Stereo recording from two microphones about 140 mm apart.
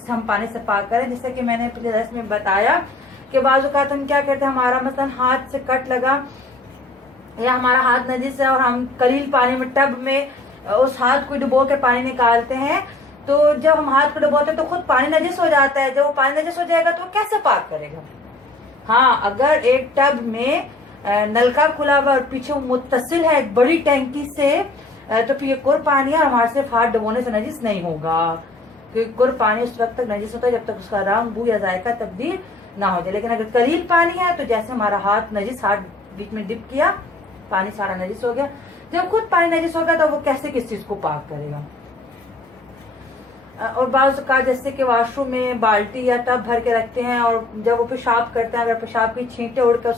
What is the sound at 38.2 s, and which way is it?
A woman's voice, 20° right (ahead or behind).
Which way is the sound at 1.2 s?
25° right (ahead or behind).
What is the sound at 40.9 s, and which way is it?
A woman's voice, 10° right (ahead or behind).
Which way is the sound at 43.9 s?
15° right (ahead or behind).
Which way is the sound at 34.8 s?
20° right (ahead or behind).